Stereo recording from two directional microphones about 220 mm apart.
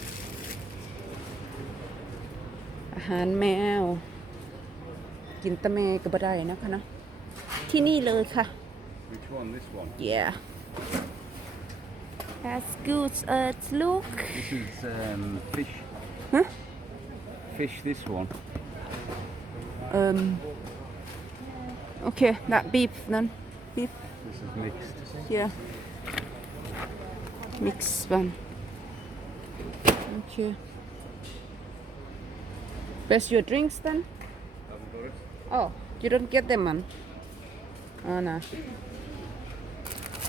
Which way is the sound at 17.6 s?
35° right (ahead or behind).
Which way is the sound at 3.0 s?
Centre (ahead or behind).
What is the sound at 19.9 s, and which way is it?
Speech, 15° right (ahead or behind).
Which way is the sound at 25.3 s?
15° left (ahead or behind).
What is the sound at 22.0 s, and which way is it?
Speech, centre (ahead or behind).